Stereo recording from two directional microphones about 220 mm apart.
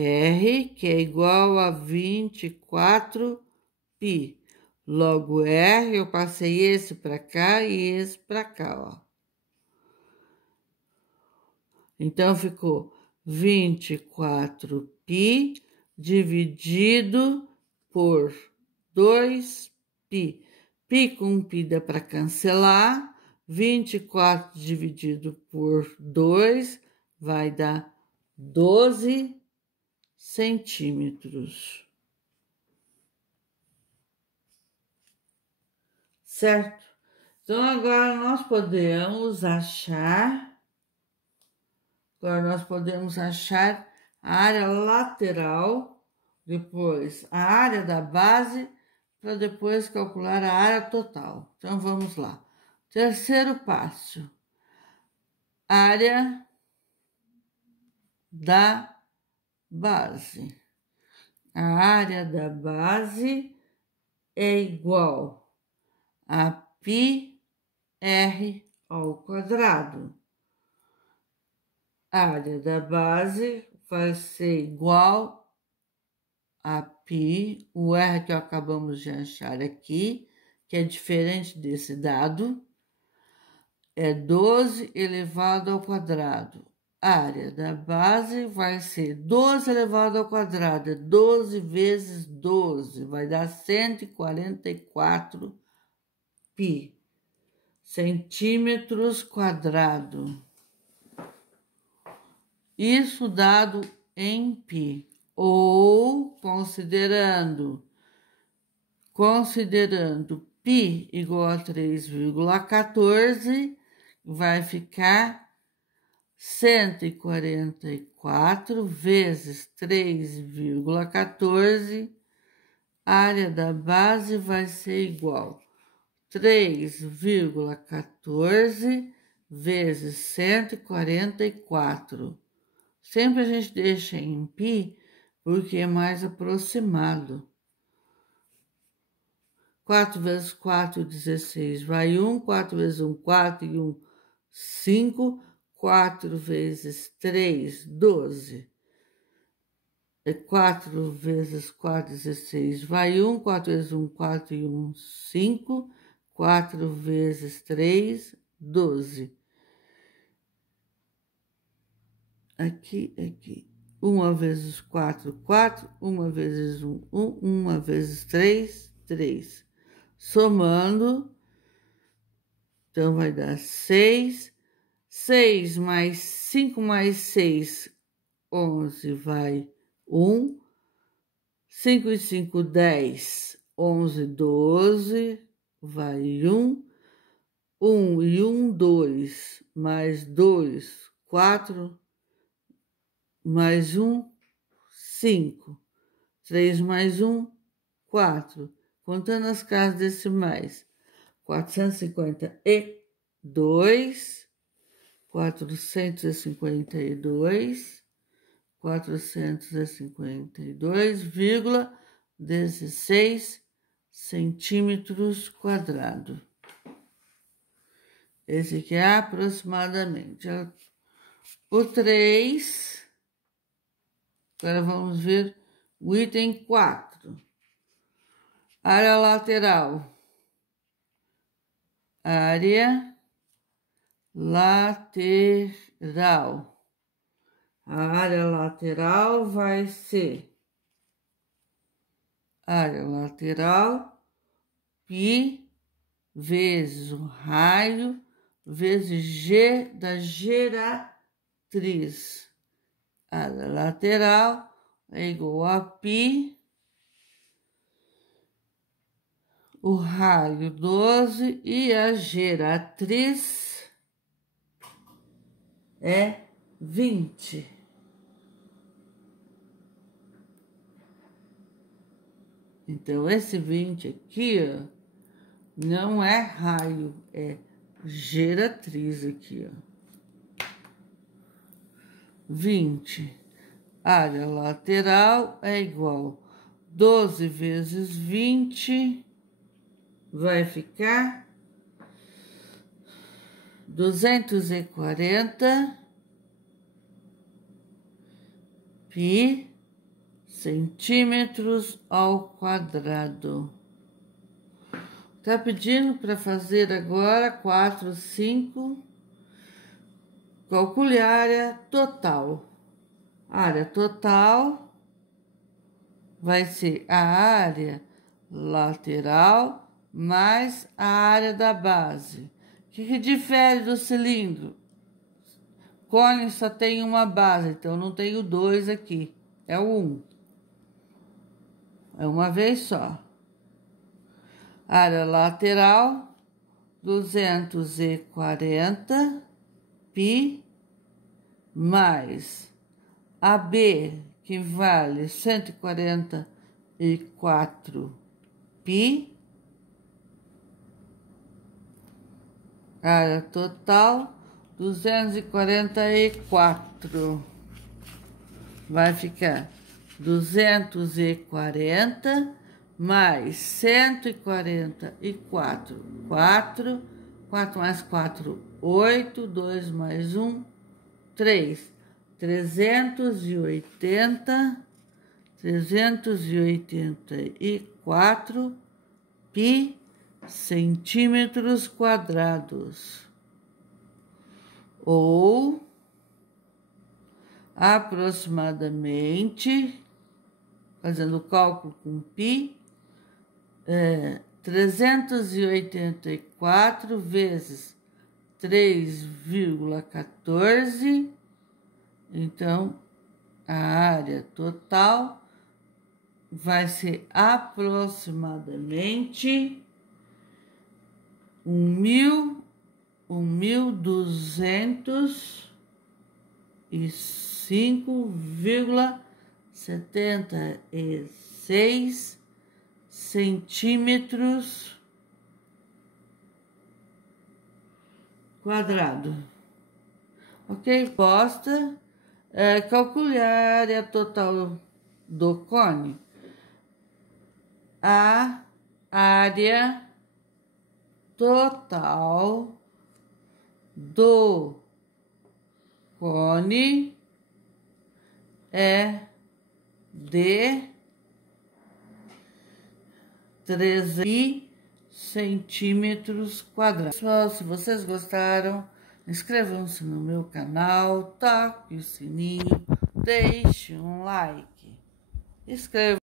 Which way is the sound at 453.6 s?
45° right (ahead or behind).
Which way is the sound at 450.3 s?
45° right (ahead or behind).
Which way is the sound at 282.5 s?
50° right (ahead or behind).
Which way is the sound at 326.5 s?
45° right (ahead or behind).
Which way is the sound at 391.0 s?
50° right (ahead or behind).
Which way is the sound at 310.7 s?
45° right (ahead or behind).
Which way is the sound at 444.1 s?
45° right (ahead or behind).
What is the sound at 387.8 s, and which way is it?
Speech, 50° right (ahead or behind).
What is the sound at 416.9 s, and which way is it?
Speech, 50° right (ahead or behind).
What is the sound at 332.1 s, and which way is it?
Speech, 45° right (ahead or behind).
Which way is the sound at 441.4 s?
45° right (ahead or behind).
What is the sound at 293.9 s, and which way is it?
Speech, 45° right (ahead or behind).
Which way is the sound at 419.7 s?
50° right (ahead or behind).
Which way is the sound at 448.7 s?
45° right (ahead or behind).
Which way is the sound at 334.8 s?
45° right (ahead or behind).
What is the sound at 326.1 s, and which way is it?
Speech, 45° right (ahead or behind).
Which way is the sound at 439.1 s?
50° right (ahead or behind).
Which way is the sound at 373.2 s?
50° right (ahead or behind).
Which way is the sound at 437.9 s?
50° right (ahead or behind).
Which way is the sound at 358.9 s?
50° right (ahead or behind).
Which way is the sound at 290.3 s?
45° right (ahead or behind).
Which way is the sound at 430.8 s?
50° right (ahead or behind).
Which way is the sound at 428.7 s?
45° right (ahead or behind).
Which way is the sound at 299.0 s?
50° right (ahead or behind).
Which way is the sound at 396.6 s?
50° right (ahead or behind).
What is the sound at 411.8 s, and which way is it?
Speech, 50° right (ahead or behind).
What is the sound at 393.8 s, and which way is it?
Speech, 50° right (ahead or behind).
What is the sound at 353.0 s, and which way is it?
Speech, 45° right (ahead or behind).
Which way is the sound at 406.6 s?
50° right (ahead or behind).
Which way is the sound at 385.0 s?
50° right (ahead or behind).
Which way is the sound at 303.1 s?
45° right (ahead or behind).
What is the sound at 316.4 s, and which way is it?
Speech, 50° right (ahead or behind).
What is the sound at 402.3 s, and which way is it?
Speech, 50° right (ahead or behind).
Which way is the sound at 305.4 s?
50° right (ahead or behind).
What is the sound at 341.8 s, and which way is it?
Speech, 45° right (ahead or behind).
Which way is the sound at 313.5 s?
50° right (ahead or behind).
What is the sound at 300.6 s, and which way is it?
Speech, 45° right (ahead or behind).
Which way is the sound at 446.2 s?
45° right (ahead or behind).